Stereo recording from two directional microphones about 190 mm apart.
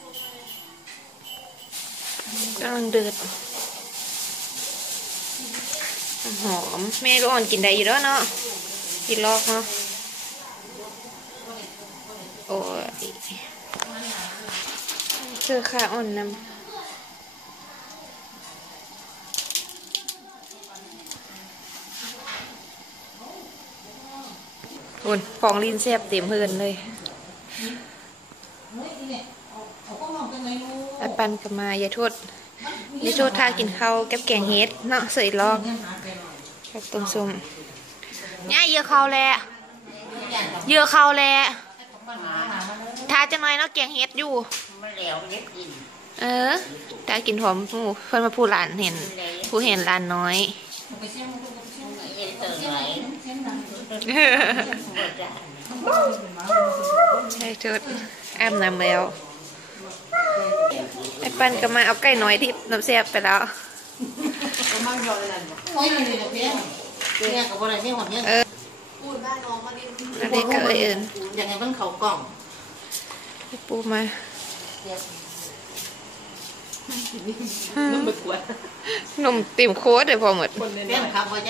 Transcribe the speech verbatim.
กำลังเดือดหอมแม่ก็อ่อนกินได้อยู่แล้วเนาะกินลอกเนาะโอ้ยเสื้อขาอ่อนน้ำอุ่นฟองลิ้นแซ่บเต็มเฮือนเลยไอปันกับมายายทวดยายทวดท่ากินข้าวแกบแกงเฮ็ดเนาะเสยลอกกับต้มส้มเนี่ยเยอะข้าวแหละเยอะข้าวแหละท่าจะน้อยเนาะแกงเฮ็ดอยู่เออท่ากินหอมหมูเพื่อนมาพูดหลานเห็นผู้เห็นหลานน้อยใช่ชุดอาบน้ำแล้วไอ้ปันก็มาเอาไก่น้อยที่น้ำเสียบไปแล้วเออนาเด็กก็เอิญอย่างไงบ้างเขากล่องปูมานุ่มติ่มโค้ดเลยพอหมด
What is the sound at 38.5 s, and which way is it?
A woman's voice, 10° left (ahead or behind).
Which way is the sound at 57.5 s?
Centre (ahead or behind).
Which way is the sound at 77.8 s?
Centre (ahead or behind).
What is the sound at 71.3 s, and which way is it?
Speech, 10° right (ahead or behind).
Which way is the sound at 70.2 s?
5° left (ahead or behind).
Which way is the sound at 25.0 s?
5° left (ahead or behind).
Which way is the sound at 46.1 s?
Centre (ahead or behind).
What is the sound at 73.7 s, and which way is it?
Speech, 10° left (ahead or behind).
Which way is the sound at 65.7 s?
20° left (ahead or behind).